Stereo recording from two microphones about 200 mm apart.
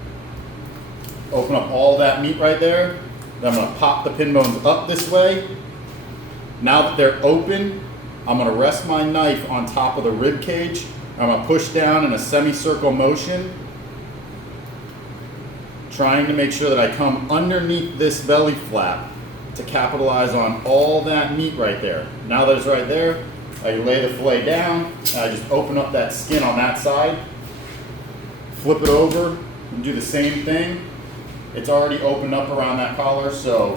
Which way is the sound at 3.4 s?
35° right (ahead or behind).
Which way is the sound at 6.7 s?
35° right (ahead or behind).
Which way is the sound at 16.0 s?
35° right (ahead or behind).